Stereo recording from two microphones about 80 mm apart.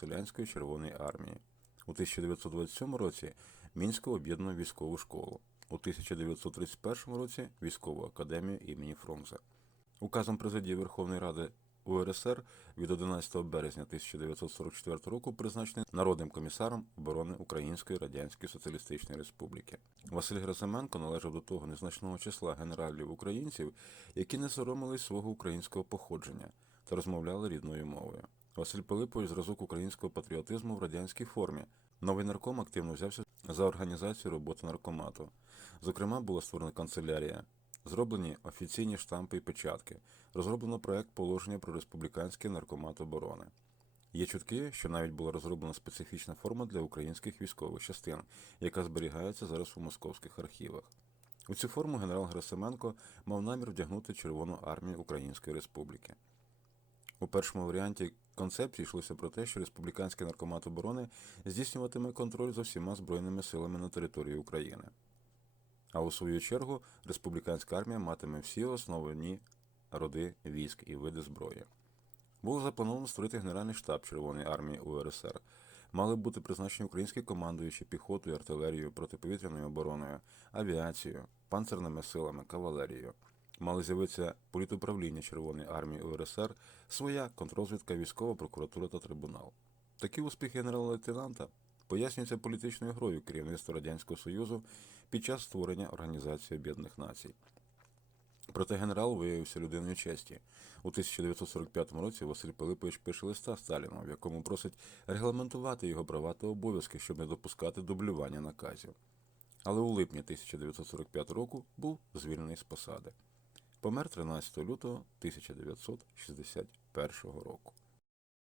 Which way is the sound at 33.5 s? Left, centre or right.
Right.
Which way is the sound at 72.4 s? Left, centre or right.
Right.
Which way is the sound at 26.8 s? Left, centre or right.
Right.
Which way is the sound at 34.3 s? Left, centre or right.
Right.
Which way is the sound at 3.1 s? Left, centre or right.
Right.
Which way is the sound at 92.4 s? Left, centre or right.
Right.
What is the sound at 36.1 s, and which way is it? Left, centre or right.
Speech, right.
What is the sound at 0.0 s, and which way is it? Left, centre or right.
Speech, right.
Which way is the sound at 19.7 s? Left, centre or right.
Right.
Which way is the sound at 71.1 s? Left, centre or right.
Right.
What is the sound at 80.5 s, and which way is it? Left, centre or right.
Speech, right.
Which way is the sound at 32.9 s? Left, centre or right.
Right.